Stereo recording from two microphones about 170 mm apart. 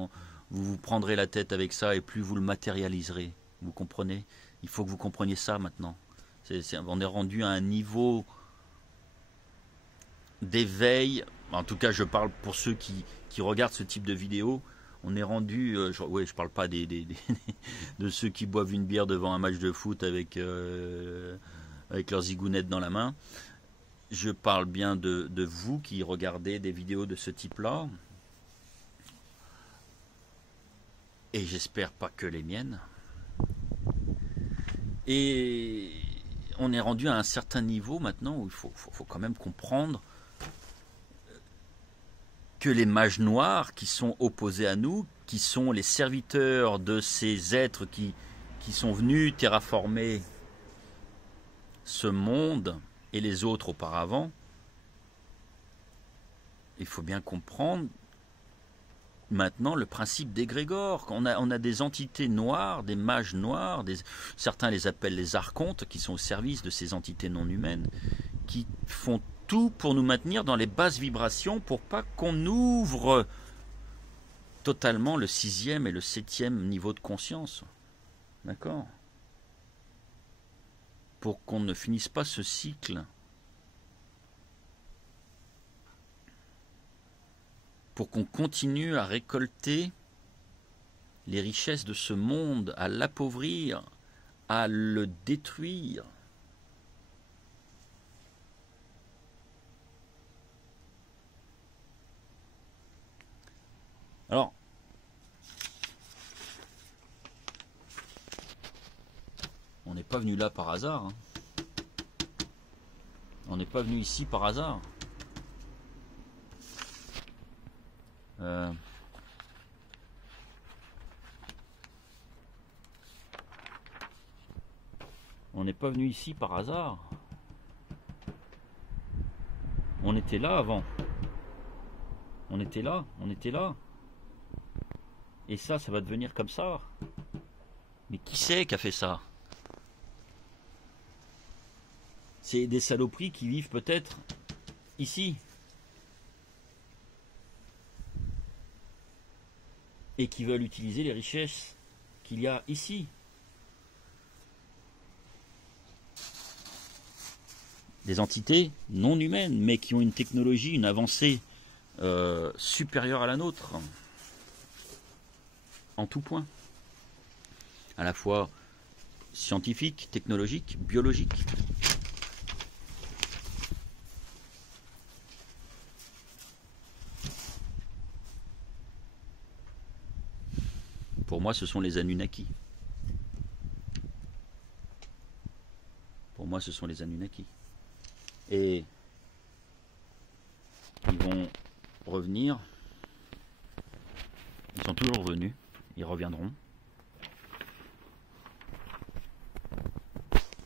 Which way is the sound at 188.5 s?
25° left (ahead or behind).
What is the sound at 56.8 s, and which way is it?
Speech, 5° right (ahead or behind).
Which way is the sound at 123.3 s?
Centre (ahead or behind).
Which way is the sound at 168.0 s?
5° right (ahead or behind).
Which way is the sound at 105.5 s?
65° right (ahead or behind).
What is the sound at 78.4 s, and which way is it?
Speech, 15° right (ahead or behind).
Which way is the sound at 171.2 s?
60° right (ahead or behind).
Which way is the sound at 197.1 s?
45° right (ahead or behind).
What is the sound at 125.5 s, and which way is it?
Speech, 40° left (ahead or behind).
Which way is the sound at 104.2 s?
15° right (ahead or behind).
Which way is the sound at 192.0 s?
30° left (ahead or behind).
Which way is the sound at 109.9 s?
30° left (ahead or behind).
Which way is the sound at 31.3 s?
Centre (ahead or behind).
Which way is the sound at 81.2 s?
5° right (ahead or behind).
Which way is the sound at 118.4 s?
25° left (ahead or behind).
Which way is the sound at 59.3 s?
5° right (ahead or behind).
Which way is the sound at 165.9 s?
20° left (ahead or behind).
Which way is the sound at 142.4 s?
40° left (ahead or behind).